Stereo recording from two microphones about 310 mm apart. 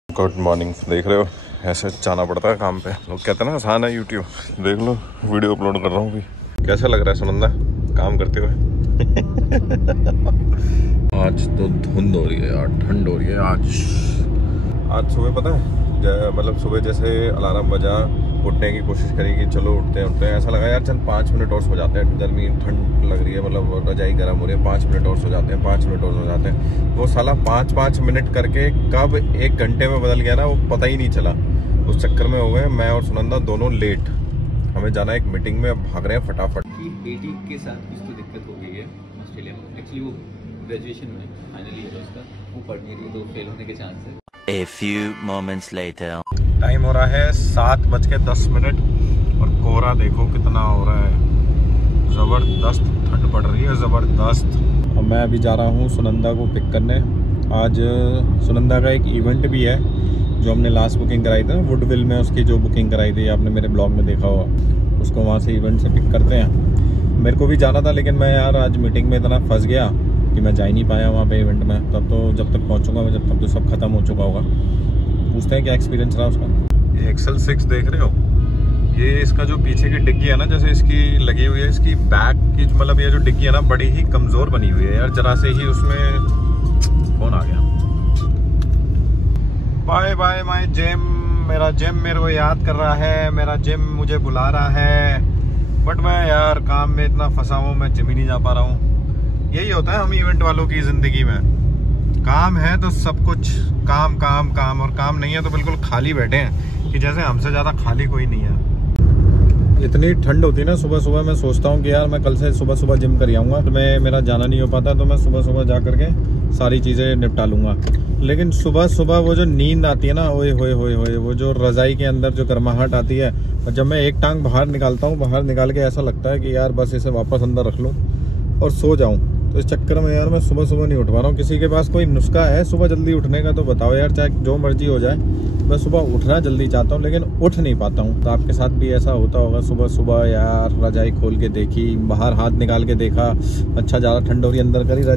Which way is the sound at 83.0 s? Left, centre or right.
Centre.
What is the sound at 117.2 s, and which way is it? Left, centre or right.
Speech, centre.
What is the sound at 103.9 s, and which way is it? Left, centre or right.
Speech, centre.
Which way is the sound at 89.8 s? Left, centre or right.
Centre.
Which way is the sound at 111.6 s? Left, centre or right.
Centre.